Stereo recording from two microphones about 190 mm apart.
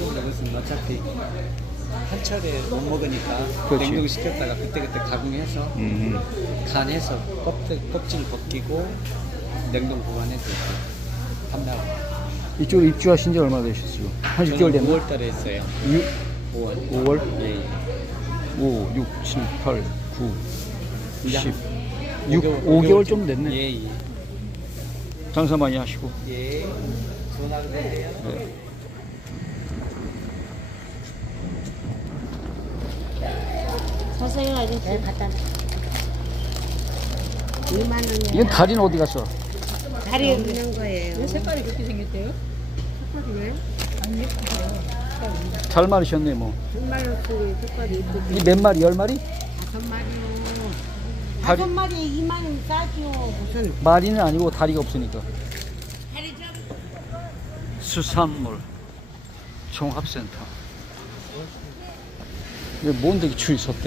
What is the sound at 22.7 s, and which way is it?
Speech, 10° right (ahead or behind).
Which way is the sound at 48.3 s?
10° right (ahead or behind).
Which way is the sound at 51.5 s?
30° right (ahead or behind).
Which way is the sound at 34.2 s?
35° right (ahead or behind).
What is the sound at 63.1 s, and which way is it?
Speech, 5° right (ahead or behind).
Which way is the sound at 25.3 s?
Centre (ahead or behind).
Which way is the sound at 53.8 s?
10° right (ahead or behind).